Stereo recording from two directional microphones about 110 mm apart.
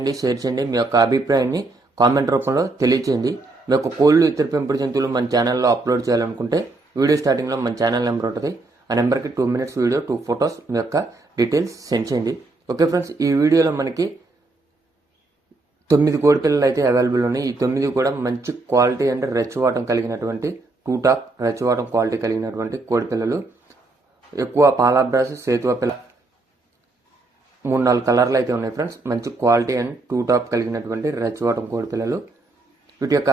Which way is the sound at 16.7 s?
30° right (ahead or behind).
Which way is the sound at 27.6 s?
20° right (ahead or behind).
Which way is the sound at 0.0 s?
35° right (ahead or behind).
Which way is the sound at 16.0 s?
30° right (ahead or behind).